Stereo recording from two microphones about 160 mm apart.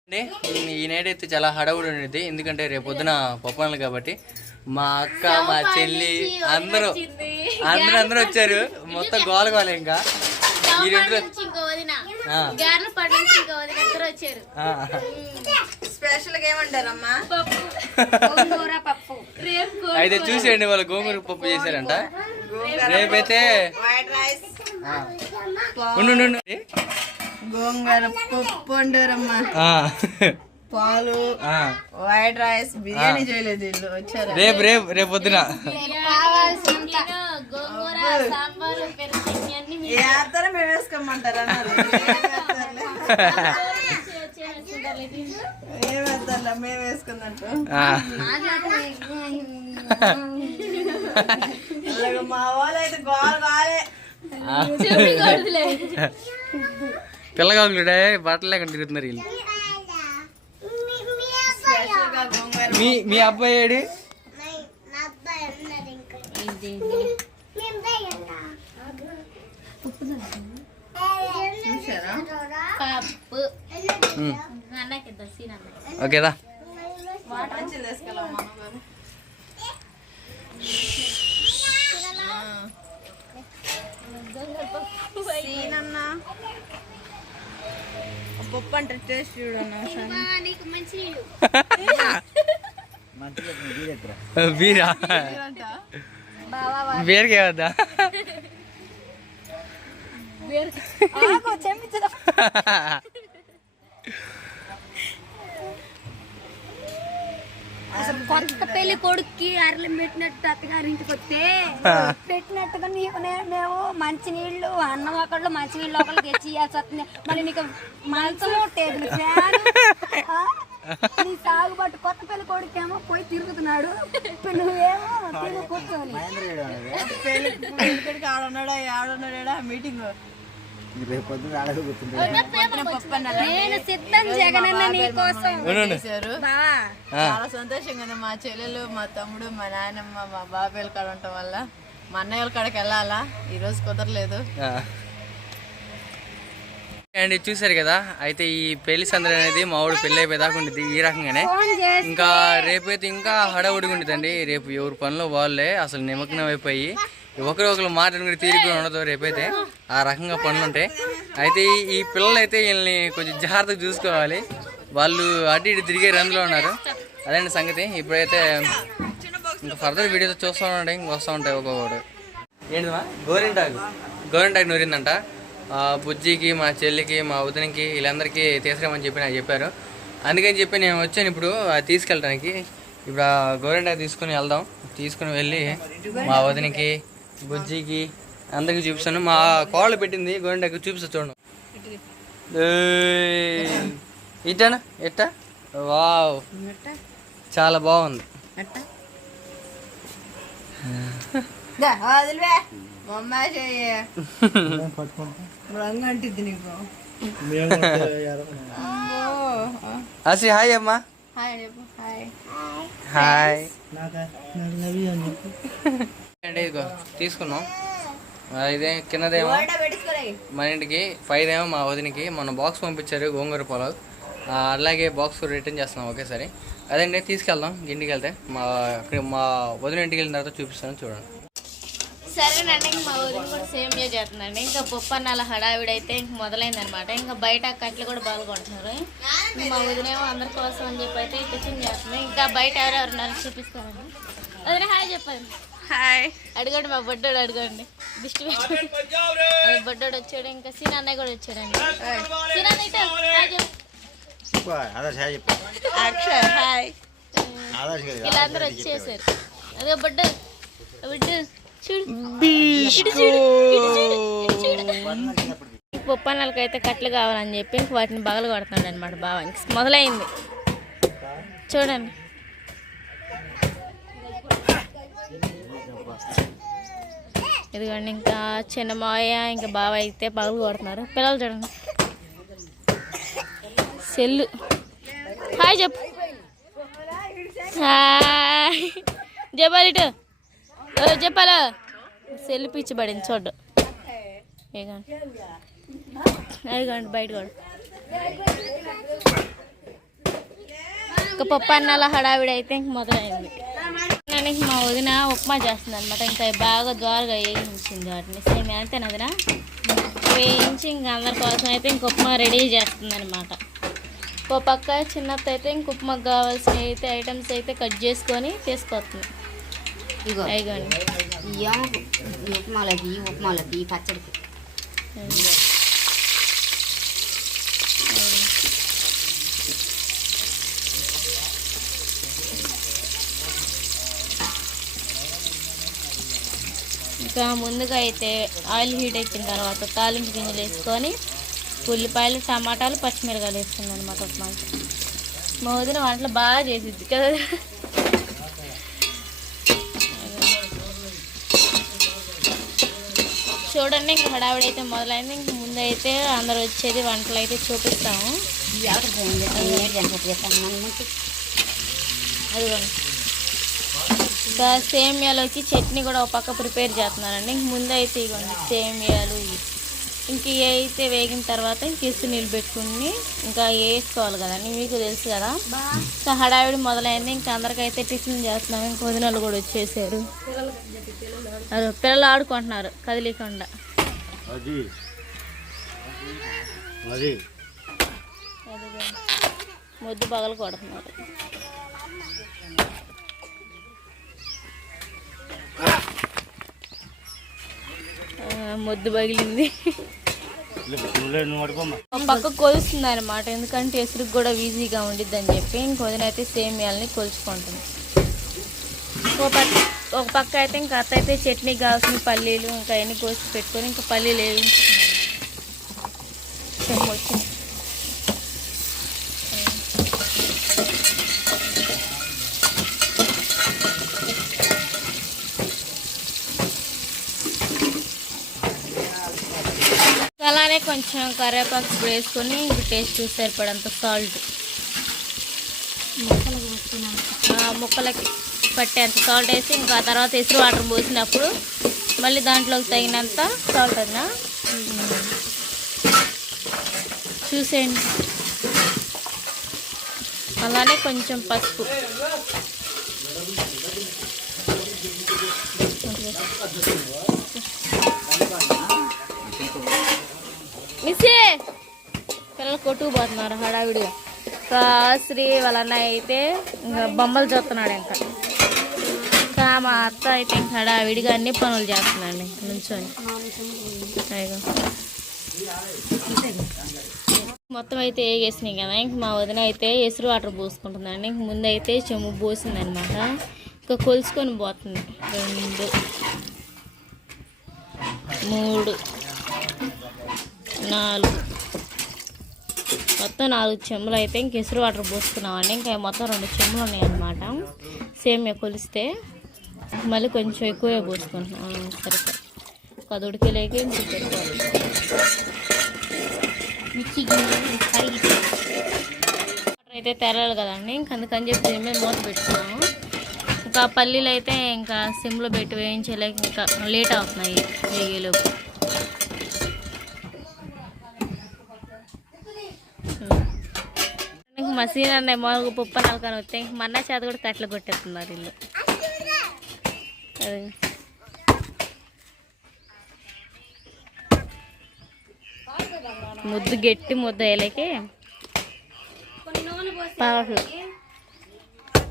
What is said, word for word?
ఈ నైట్ అయితే చాలా హడావుడి ఉండేది, ఎందుకంటే రేపు పొద్దున పప్పనలు కాబట్టి మా అక్క మా చెల్లి అందరూ అందరూ అందరూ వచ్చారు. మొత్తం గోల గోల. ఇంకా ఈ రెండు అయితే చూసేయండి, వాళ్ళు గోంగూర పప్పు చేశారంట. రేపైతే గోంగూర పప్పు వండారమ్మా, పాలు, వైట్ రైస్, బిర్యానీ చేయలేదు వీళ్ళు వచ్చారు. రేపు రేపు రేపు పొద్దున మేము వేసుకోమంటారు అన్నారు. ఏమేద్దాం మేము వేసుకున్నట్టు మా వాళ్ళు అయితే గోల గోలే. పిల్లగాళ్ళుడే బట్టలు లేకుండా తిరుగుతున్నారు వీళ్ళు. మీ మీ అబ్బాయి ఏడి? ఓకేదా? పప్పు అంటే టేస్ట్ చూడన్నా. బీరా బీరకే వద్దా? అసలు కొత్త పెళ్లి కొడుక్కి అరలం పెట్టినట్టు అత్తగారింటికి వస్తే పెట్టినట్టుగా నీకు మేము మంచినీళ్ళు అన్నం ఒకళ్ళు మంచినీళ్ళు ఒకళ్ళు తెచ్చి ఇవ్వాల్సి వస్తుంది. మళ్ళీ నీకు మంచం టేబుల్ ఫ్యాన్ నీ సాగుబాటు కొత్త పెళ్లి కొడుకేమో పోయి తిరుగుతున్నాడు, నువ్వేమో తిరుగు కూర్చోని పెళ్లి ఆడున్నాడా ఆడున్నాడా మీటింగ్. నేను సిద్ధం జగనన్న నీ కోసం. చాలా సంతోషంగా ఉంది. మా చెల్లెలు, మా తమ్ముడు, మా నాయనమ్మ, మా బాబాయ్ కాడ ఉండటం వల్ల మా అన్నయ్య వాళ్ళ కాడకి వెళ్ళాలా, ఈ రోజు కుదరలేదు. అండ్ చూసారు కదా, అయితే ఈ పెళ్లి సందడి అనేది మా ఊడు పెళ్లి అయిపోయేదాకా ఉండేది ఈ రకంగానే. ఇంకా రేపైతే ఇంకా హడావుడిగా ఉండేదండి. రేపు ఎవరి పనులు వాళ్ళే అసలు నిమగ్నం అయిపోయి ఒకరు ఒకరు మాట్లాడుకుని తీరిగ్గా ఉండదు. రేపైతే ఆ రకంగా పనులు ఉంటాయి. అయితే ఈ పిల్లలు అయితే వీళ్ళని కొంచెం జాగ్రత్తగా చూసుకోవాలి. వాళ్ళు అటు ఇటు తిరిగే రందులో ఉన్నారు. అదండి సంగతి. ఇప్పుడైతే ఇంకా ఫర్దర్ వీడియోతో చూస్తూ ఉంటే ఇంక వస్తూ ఉంటాయి ఒక్కొక్కటి. ఏంటిమా గోరింటాకు గోరింటాకు నూరిందంట. బుజ్జికి, మా చెల్లికి, మా వదినకి, వీళ్ళందరికీ తీసుకురామని చెప్పి నాకు చెప్పారు. అందుకని చెప్పి నేను వచ్చాను ఇప్పుడు అది తీసుకెళ్ళడానికి. ఇప్పుడు ఆ గోరింటాకు తీసుకుని వెళ్దాం. తీసుకుని వెళ్ళి మా వదినకి, బుజ్జికి అందరికి చూపిస్తాను. మా కోళ్ళు పెట్టింది గోరింటాకు చూపిస్తా చూడండి. ఇటానా ఎట్టా? వావ్ చాలా బాగుంది. అసి హాయ్ అమ్మా. హాయ్ అండి. ఇదిగో తీసుకున్నాం. ఇదే కిందదేమో మన ఇంటికి, పైదేమో మా వదినికి. మొన్న బాక్స్ పంపించారు గోంగూర పొలాలు, అలాగే బాక్స్ రిటర్న్ చేస్తున్నాం ఒకేసారి. అదండి తీసుకెళ్దాం. ఇంటికి వెళ్తే మా మా వదిన ఇంటికి వెళ్ళిన తర్వాత చూపిస్తాను చూడండి. సరేనండి, మా వదిన కూడా సేమ్ చేస్తుందండి. ఇంకా పప్పు అన్నాల హడావిడైతే ఇంక మొదలైందనమాట. ఇంకా బయట కట్లు కూడా పాల్గొంటున్నారు. మా వదినేమో అందరి కోసం అని చెప్పి అయితే టిఫిన్ చేస్తుంది. ఇంకా బయట ఎవరెవరు ఉన్నారు చూపిస్తానండి. వదిన హాయ్ చెప్పండి. హాయ్ అడగండి, మా బొడ్డోడు అడగండి. దిష్టి బొడ్డోడు వచ్చాడు. ఇంకా సీనా అన్నయ్య కూడా వచ్చాడండి. సీనా అన్నయ్య హాయ్. వీళ్ళందరూ వచ్చేసారు. అదే బొడ్డు బొడ్డు పప్పన్నలకి అయితే కట్లు కావాలని చెప్పి వాటిని బగలు కొడుతున్నాడు అనమాట బావ. మొదలైంది చూడండి. ఇదిగోండి ఇంకా చిన్న మావయ్య ఇంకా బావ అయితే పగలు కొడుతున్నారు. పిల్లలు చూడండి సెల్లు. హాయ్ చెప్పు. హాయ్ చెప్పాలి ఇటు చెప్పాలా. సెల్లు పిచ్చి పడింది చూడ్డు. ఇదిగోండి అదిగోండి బయట కూడా ఇంకా పప్పు అన్నాల హడావిడి అయితే ఇంక మొదలైంది. మా వదిన ఉప్మా చేస్తుంది అనమాట. ఇంకా బాగా ద్వారగా వేయించింది వాటిని. సేమ్ అంతేనా వదిన వేయించి ఇంకా అందరి కోసం అయితే ఇంక ఉప్మా రెడీ చేస్తుంది అనమాట. ఓ పక్క చిన్నత్త అయితే ఇంక ఉప్మాకు కావాల్సిన అయితే ఐటమ్స్ అయితే కట్ చేసుకొని తీసుకొస్తుంది. ఇదిగోండి ఉప్మాలకి ఉప్మాలకి పచ్చడికి ఇంకా ముందుగా అయితే ఆయిల్ హీట్ ఎక్కిన తర్వాత తాలింపు గింజలు వేసుకొని ఉల్లిపాయలు టమాటాలు పచ్చిమిరకాయలు వేస్తుంది అనమాట ఉప్మాకి. మా వదిన వంటలు బాగా చేసిద్ది కదా. చూడండి ఇంక హడావిడి అయితే మొదలైంది. ఇంక ముందు అయితే అందరు వచ్చేది వంటలు అయితే చూపిస్తాము. అదిగోండి ఇంకా సేమియాలోకి చట్నీ కూడా ఒక పక్క ప్రిపేర్ చేస్తున్నారండి. ఇంక ముందు అయితే ఇవ్వండి సేమియాలు ఇంక ఏ అయితే వేగిన తర్వాత ఇంక ఇసు నీళ్ళు పెట్టుకుని ఇంకా వేసుకోవాలి కదండి, మీకు తెలుసు కదా. ఇంకా హడావిడి మొదలైంది. ఇంకా అందరికైతే టిఫిన్ చేస్తున్నాము. ఇంక వదినలు కూడా వచ్చేసారు. అదే పిల్లలు ఆడుకుంటున్నారు కదిలికుండా. ముద్దు పగలు కొడుతున్నారు. ముద్దు పగిలింది. పక్క కొలుస్తుంది అనమాట, ఎందుకంటే ఎసురుకు కూడా ఈజీగా ఉండిద్ది అని చెప్పి ఇంక వదినైతే సేమియాలని కొలుచుకుంటుంది. ఒక పక్క ఒక పక్క అయితే ఇంకా అత్త అయితే చట్నీ కావాల్సిన పల్లీలు ఇంకా అవన్నీ కోసి పెట్టుకొని ఇంకా పల్లీలు వేయించుకున్నాను. వచ్చింది అలానే కొంచెం కరివేపాకు వేసుకొని ఇంక టేస్ట్ చూసి సరిపడంత సాల్ట్ ముక్కలకి పట్టేంత సాల్ట్ వేసి ఇంకా తర్వాత ఎసురు వాటర్ పోసినప్పుడు మళ్ళీ దాంట్లోకి తగినంత సాల్ట్ అన్నా చూసేయండి. అలానే కొంచెం పసుపు మిస్సే పిల్లలు కొట్టుకుపోతున్నారు హడావిడిగా. శ్రీ వాళ్ళ అన్నయ్య అయితే ఇంకా బొమ్మలు చూస్తున్నాడు. ఇంకా ఇంకా మా అత్త అయితే ఇంకా హడావిడిగా అన్ని పనులు చేస్తున్నాడు నుంచొని. మొత్తం అయితే వేగేసినాయి కదా. ఇంక మా వదిన అయితే ఎసురు వాటర్ పోసుకుంటుందండి. ఇంక ముందైతే చెమ్ము పోసింది అనమాట. ఇంకా కొలుసుకొని పోతుంది. రెండు మూడు నాలుగు మొత్తం నాలుగు చెంబులు అయితే ఇంక ఎసురు వాటర్ పోసుకున్నామండి. ఇంకా మొత్తం రెండు చెంబులు ఉన్నాయన్నమాట. సేమియా కొలిస్తే మళ్ళీ కొంచెం ఎక్కువే పోసుకుంటున్నాం. సరే సరే పది ఉడికేలేక ఇంక పెట్టుకోవాలి. వాటర్ అయితే తెరాలి కదండి, ఇంక అందుకని చెప్పి దీని మీద మూత పెట్టుకున్నాము. ఇంకా పల్లీలు అయితే ఇంకా సిమ్లో పెట్టి వేయించలేక ఇంకా లేట్ అవుతున్నాయి వేగేలోపు. మా సీనన్న మొదలు పప్పు నలకని వస్తే ఇంక మన్న చేత కూడా కట్టలు కొట్టేస్తున్నారు వీళ్ళు. అది ముద్దు గట్టి ముద్ద వేయలేకే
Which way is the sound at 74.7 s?
5° right (ahead or behind).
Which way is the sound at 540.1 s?
20° right (ahead or behind).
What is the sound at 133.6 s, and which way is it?
A woman's voice, 90° right.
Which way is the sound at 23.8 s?
40° right (ahead or behind).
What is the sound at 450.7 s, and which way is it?
Stir, 5° right (ahead or behind).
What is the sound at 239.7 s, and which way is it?
Speech, 25° left (ahead or behind).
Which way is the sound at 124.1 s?
25° right (ahead or behind).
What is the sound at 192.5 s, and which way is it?
A man's voice, centre (ahead or behind).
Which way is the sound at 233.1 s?
25° left (ahead or behind).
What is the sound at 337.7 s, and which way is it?
Speech, centre (ahead or behind).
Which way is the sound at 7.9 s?
15° right (ahead or behind).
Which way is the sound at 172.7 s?
10° left (ahead or behind).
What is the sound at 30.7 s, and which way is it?
Speech, 45° right (ahead or behind).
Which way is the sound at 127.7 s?
5° right (ahead or behind).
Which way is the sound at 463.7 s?
20° right (ahead or behind).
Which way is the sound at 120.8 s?
10° left (ahead or behind).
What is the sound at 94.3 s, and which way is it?
A man's voice, 15° left (ahead or behind).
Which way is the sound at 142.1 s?
Centre (ahead or behind).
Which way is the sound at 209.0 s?
30° left (ahead or behind).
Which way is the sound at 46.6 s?
20° left (ahead or behind).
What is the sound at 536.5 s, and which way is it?
Speech, 5° right (ahead or behind).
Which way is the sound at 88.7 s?
90° right.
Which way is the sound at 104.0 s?
Centre (ahead or behind).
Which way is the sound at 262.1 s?
30° right (ahead or behind).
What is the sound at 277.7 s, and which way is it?
Speech, 5° left (ahead or behind).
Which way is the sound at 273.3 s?
60° left (ahead or behind).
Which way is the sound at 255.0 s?
5° right (ahead or behind).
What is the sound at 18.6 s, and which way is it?
A man's voice, 5° left (ahead or behind).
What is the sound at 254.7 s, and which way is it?
Speech, 15° left (ahead or behind).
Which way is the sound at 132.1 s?
20° right (ahead or behind).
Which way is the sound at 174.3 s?
Centre (ahead or behind).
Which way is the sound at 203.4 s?
60° left (ahead or behind).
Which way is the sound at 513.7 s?
Centre (ahead or behind).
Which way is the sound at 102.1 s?
25° right (ahead or behind).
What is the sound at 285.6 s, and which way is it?
Speech, 5° left (ahead or behind).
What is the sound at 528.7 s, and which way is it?
Children playing, 70° left (ahead or behind).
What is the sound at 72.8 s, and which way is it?
Babbling, 5° right (ahead or behind).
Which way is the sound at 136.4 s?
90° right.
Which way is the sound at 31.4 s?
15° right (ahead or behind).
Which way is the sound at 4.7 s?
15° left (ahead or behind).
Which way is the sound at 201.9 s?
20° left (ahead or behind).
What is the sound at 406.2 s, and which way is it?
Frying, 10° right (ahead or behind).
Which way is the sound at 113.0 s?
Centre (ahead or behind).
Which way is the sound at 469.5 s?
20° right (ahead or behind).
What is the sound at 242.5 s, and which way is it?
Speech, centre (ahead or behind).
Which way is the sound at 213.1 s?
10° left (ahead or behind).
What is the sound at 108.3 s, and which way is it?
Speech, 60° right (ahead or behind).